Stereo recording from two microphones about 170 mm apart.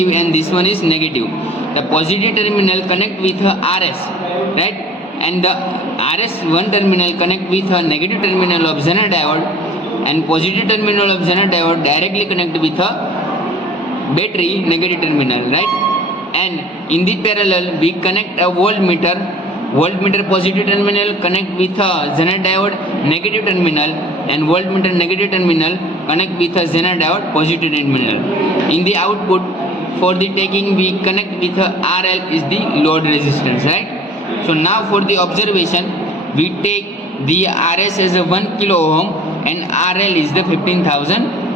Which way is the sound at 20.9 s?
35° left (ahead or behind).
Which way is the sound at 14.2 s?
35° left (ahead or behind).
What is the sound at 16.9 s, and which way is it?
A man's voice, 35° left (ahead or behind).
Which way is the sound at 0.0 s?
40° left (ahead or behind).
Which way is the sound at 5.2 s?
35° left (ahead or behind).